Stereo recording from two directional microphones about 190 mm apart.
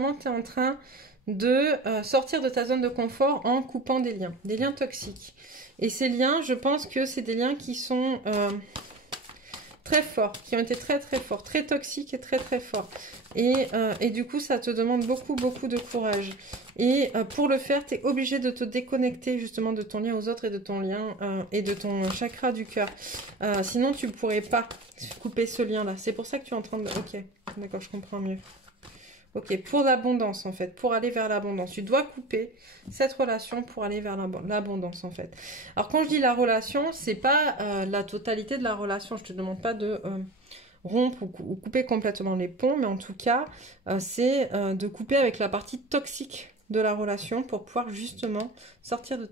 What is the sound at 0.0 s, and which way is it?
Speech, 55° right (ahead or behind).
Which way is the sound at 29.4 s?
45° right (ahead or behind).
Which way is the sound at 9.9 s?
50° right (ahead or behind).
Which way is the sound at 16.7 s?
40° right (ahead or behind).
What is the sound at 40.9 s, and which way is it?
Speech, 40° right (ahead or behind).